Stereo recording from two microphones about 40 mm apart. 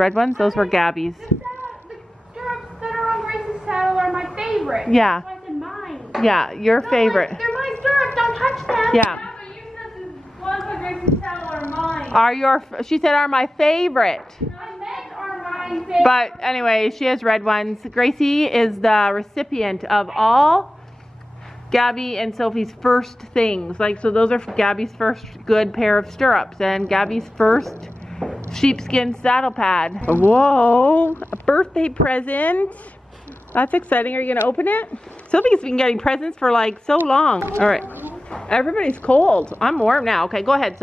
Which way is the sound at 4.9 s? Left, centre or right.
Centre.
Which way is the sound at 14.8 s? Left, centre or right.
Centre.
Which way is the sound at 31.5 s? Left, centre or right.
Left.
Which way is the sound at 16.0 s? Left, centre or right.
Centre.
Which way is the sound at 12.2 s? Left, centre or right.
Centre.